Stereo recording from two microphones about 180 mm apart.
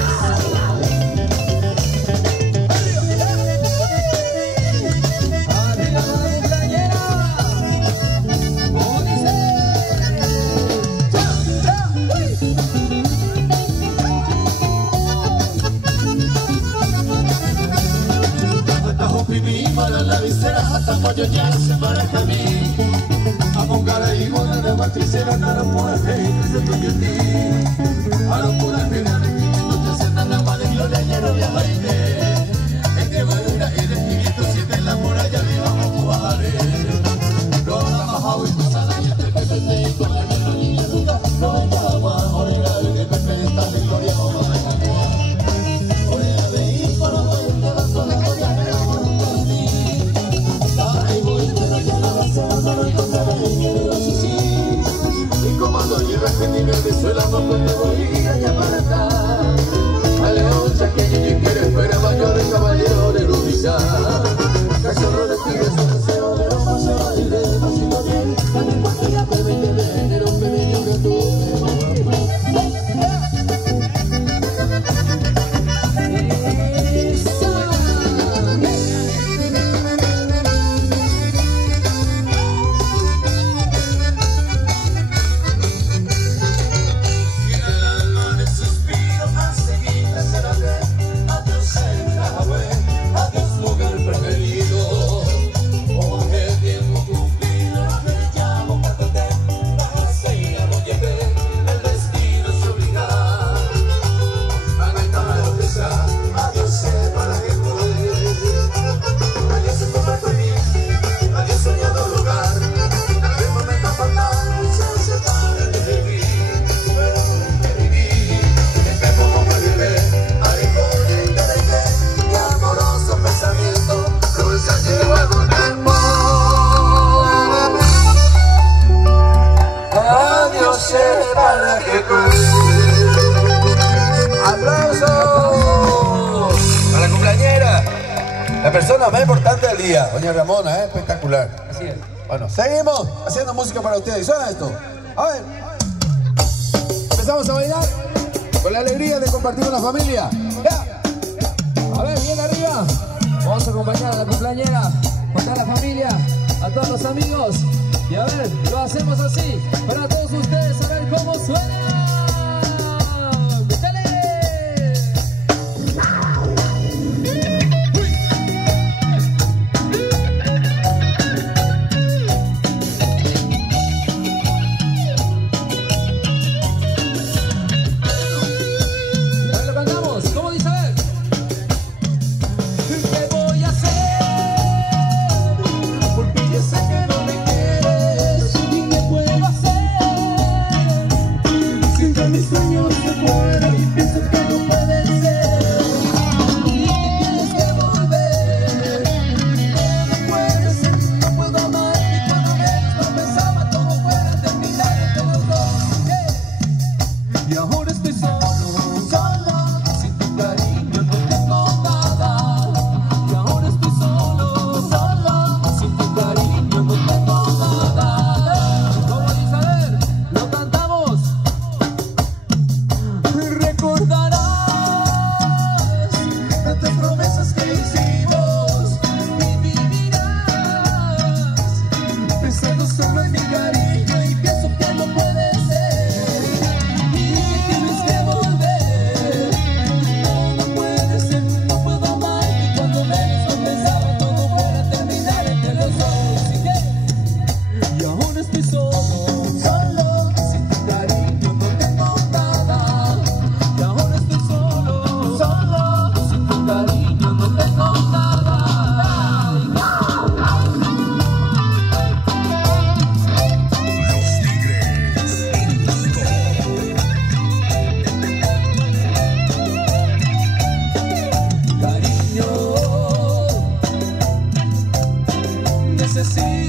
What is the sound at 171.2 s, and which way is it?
Music, 90° right.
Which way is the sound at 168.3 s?
70° right (ahead or behind).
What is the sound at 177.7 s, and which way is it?
Music, 25° right (ahead or behind).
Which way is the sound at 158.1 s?
50° right (ahead or behind).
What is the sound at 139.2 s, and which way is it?
Music, 50° right (ahead or behind).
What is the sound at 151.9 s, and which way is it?
Speech, 40° right (ahead or behind).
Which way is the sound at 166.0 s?
60° right (ahead or behind).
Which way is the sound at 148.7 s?
35° right (ahead or behind).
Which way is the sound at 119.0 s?
60° left (ahead or behind).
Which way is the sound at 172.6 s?
65° right (ahead or behind).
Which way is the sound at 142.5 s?
35° right (ahead or behind).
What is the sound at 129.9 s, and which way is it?
Music, 5° left (ahead or behind).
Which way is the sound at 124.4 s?
Centre (ahead or behind).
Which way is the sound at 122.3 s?
30° left (ahead or behind).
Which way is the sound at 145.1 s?
10° right (ahead or behind).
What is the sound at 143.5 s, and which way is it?
Music, 25° right (ahead or behind).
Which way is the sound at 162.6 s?
45° right (ahead or behind).